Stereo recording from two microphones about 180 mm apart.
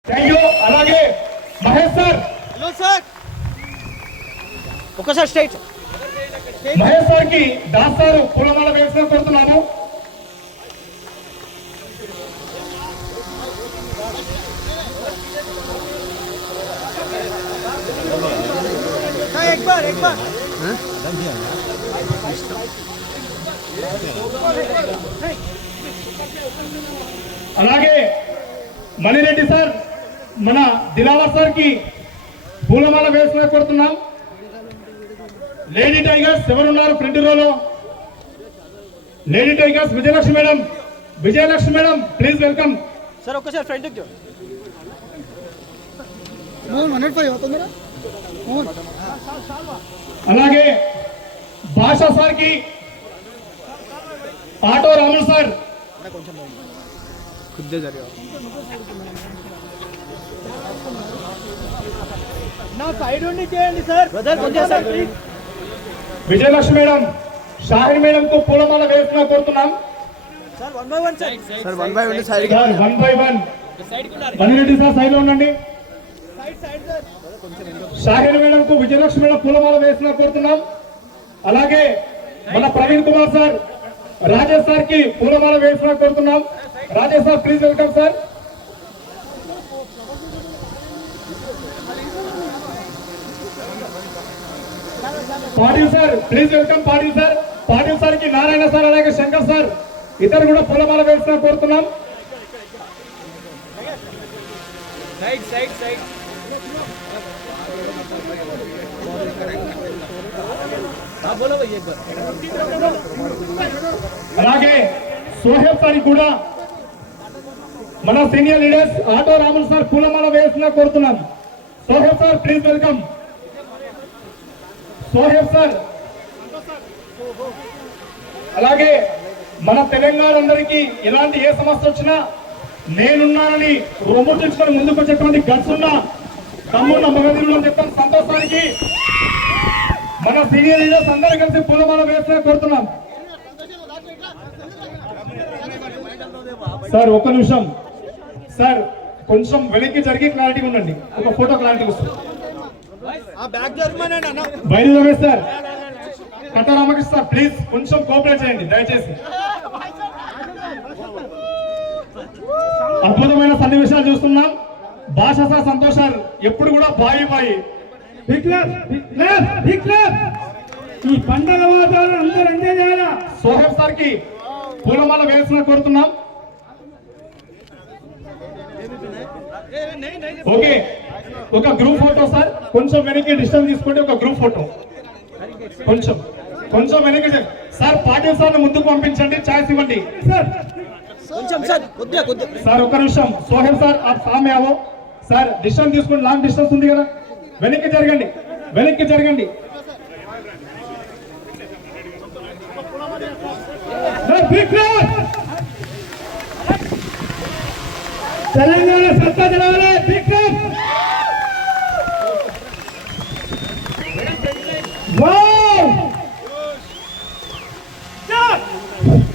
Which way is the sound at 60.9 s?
25° left (ahead or behind).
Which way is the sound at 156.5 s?
60° left (ahead or behind).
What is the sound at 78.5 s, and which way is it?
A man's voice, 65° left (ahead or behind).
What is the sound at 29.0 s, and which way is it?
A man's voice, 60° left (ahead or behind).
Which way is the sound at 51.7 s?
65° left (ahead or behind).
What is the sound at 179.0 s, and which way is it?
Chatter, 10° left (ahead or behind).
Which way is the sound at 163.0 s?
60° left (ahead or behind).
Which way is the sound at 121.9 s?
55° left (ahead or behind).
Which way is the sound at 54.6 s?
60° left (ahead or behind).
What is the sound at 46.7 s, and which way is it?
Speech, 70° right (ahead or behind).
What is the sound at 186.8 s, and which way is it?
A man's voice, 60° left (ahead or behind).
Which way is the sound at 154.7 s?
45° left (ahead or behind).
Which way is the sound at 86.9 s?
55° left (ahead or behind).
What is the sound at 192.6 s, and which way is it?
A man's voice, 60° left (ahead or behind).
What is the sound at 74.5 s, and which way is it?
A man's voice, 65° left (ahead or behind).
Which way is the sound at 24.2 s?
30° right (ahead or behind).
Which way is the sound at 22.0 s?
20° right (ahead or behind).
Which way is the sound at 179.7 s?
Centre (ahead or behind).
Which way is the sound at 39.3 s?
55° left (ahead or behind).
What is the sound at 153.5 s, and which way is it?
Speech, 30° left (ahead or behind).